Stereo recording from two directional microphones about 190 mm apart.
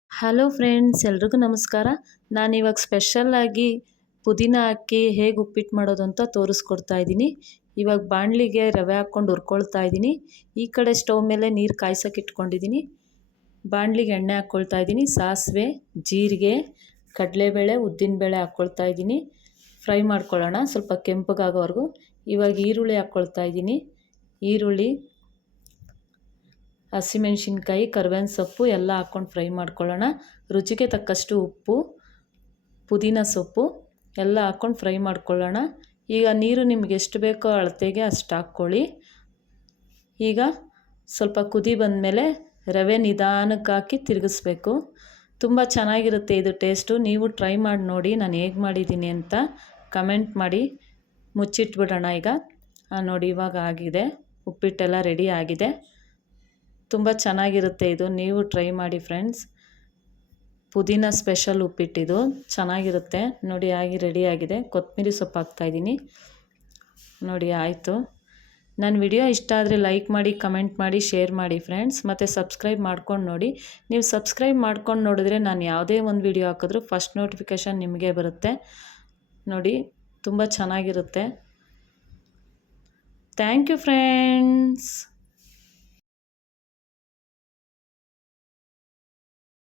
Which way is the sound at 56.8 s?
35° left (ahead or behind).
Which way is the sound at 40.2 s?
30° left (ahead or behind).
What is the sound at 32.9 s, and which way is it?
Speech, 30° left (ahead or behind).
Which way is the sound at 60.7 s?
35° left (ahead or behind).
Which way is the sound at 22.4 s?
25° left (ahead or behind).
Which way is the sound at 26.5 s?
25° left (ahead or behind).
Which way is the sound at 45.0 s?
30° left (ahead or behind).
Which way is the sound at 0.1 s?
40° left (ahead or behind).